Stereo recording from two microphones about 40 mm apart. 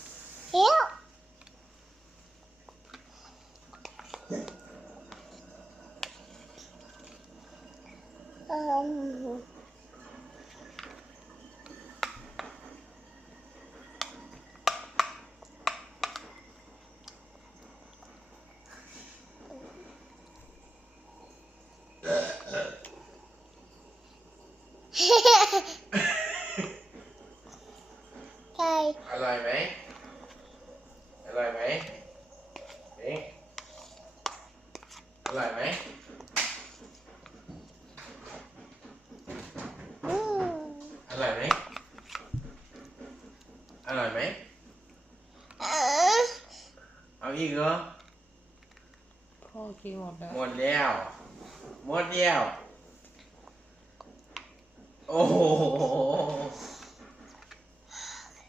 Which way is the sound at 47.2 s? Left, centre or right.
Centre.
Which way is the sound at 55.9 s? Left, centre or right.
Centre.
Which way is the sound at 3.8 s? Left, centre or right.
Centre.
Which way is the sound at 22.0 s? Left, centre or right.
Right.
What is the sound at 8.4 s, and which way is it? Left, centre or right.
Babbling, centre.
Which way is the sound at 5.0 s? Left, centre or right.
Centre.